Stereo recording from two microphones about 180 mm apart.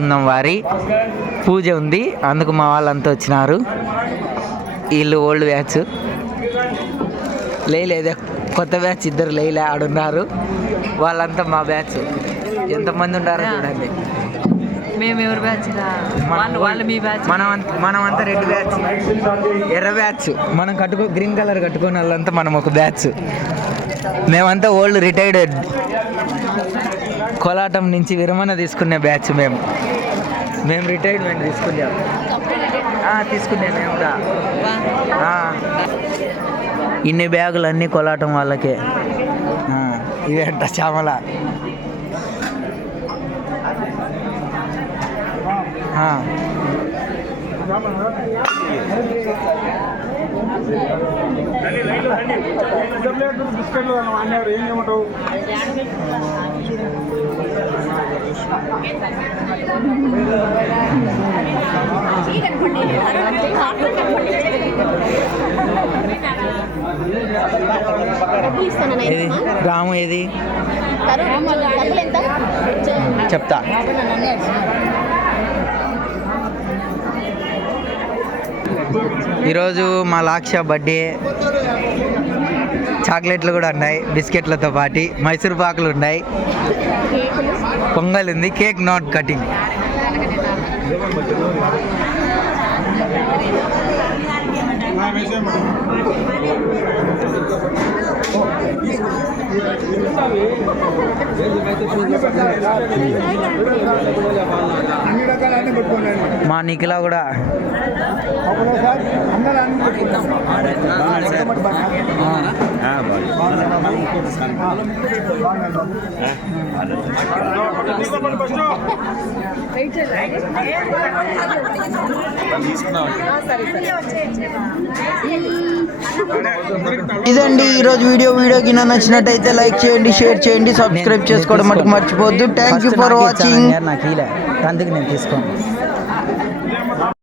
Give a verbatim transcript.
వారి పూజ ఉంది, అందుకు మా వాళ్ళంతా వచ్చినారు. వీళ్ళు ఓల్డ్ బ్యాచ్, లేదే కొత్త బ్యాచ్ ఇద్దరు లేలే ఆడున్నారు. వాళ్ళంతా మా బ్యాచ్. ఎంతమంది ఉన్నారో చూడండి. మేము ఎవరు బ్యాచ్? మనం మనం అంతా రెడ్ బ్యాచ్, ఎర్ర బ్యాచ్. మనం కట్టుకో గ్రీన్ కలర్ కట్టుకున్న వాళ్ళంతా మనం ఒక బ్యాచ్. మేమంతా ఓల్డ్ రిటైర్డ్ కోలాటం నుంచి విరమణ తీసుకునే బ్యాచ్. మేము మేము రిటైర్మెంట్ తీసుకున్నాం. తీసుకునే మేము కూడా. ఇన్ని బ్యాగులు అన్నీ కోలాటం వాళ్ళకే. ఇవేంట చామల. రాము ఏది చెప్తా. ఈరోజు మా లాక్ష బర్త్డే. చాక్లెట్లు కూడా ఉన్నాయి బిస్కెట్లతో పాటు. మైసూర్ పాకులు ఉన్నాయి, పొంగల్ ఉంది, కేక్ నాట్ కటింగ్. మా నిఖిల కూడా ఇదండి ఈరోజు వీడియో. వీడియోకి నచ్చినట్టయితే లైక్ చేయండి, షేర్ చేయండి, సబ్స్క్రైబ్ చేసుకోవడం మటుకు మర్చిపోవద్దు. Thank you for watching. నాకు అందుకు నేను తీసుకోండి.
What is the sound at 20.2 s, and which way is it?
A man's voice, 60° left (ahead or behind).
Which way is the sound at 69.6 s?
45° left (ahead or behind).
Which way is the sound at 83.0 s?
10° left (ahead or behind).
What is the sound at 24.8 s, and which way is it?
Speech, 45° right (ahead or behind).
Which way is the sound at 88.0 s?
25° left (ahead or behind).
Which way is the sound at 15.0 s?
25° left (ahead or behind).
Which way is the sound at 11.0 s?
5° right (ahead or behind).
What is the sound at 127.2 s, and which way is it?
Speech, 20° left (ahead or behind).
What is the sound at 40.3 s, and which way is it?
Speech, 35° left (ahead or behind).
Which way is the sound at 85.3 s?
15° left (ahead or behind).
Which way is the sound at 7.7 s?
30° left (ahead or behind).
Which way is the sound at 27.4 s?
35° left (ahead or behind).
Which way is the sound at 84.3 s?
5° right (ahead or behind).